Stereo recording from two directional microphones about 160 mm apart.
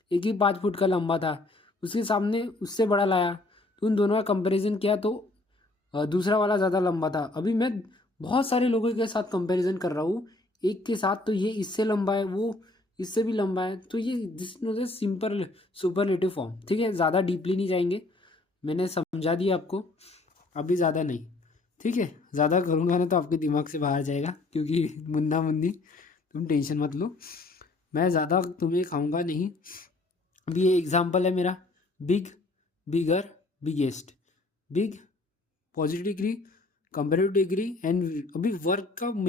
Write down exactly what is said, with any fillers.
एक ही पाँच फुट का लंबा था, उसके सामने उससे बड़ा लाया तो उन दोनों का कंपैरिजन किया तो दूसरा वाला ज़्यादा लंबा था। अभी मैं बहुत सारे लोगों के साथ कंपैरिजन कर रहा हूँ एक के साथ, तो ये इससे लंबा है, वो इससे भी लंबा है, तो ये this is simple superlative form. ठीक है, ज़्यादा डीपली नहीं जाएंगे, मैंने समझा दिया आपको, अभी ज़्यादा नहीं। ठीक है, ज़्यादा करूँगा ना तो आपके दिमाग से बाहर जाएगा, क्योंकि मुन्ना मुन्नी तुम टेंशन मत लो, मैं ज़्यादा तुम्हें खाऊंगा नहीं। अभी ये एग्जांपल है मेरा, big, bigger, biggest, big, positive degree, comparative degree and अभी वर्क का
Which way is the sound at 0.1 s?
30° left (ahead or behind).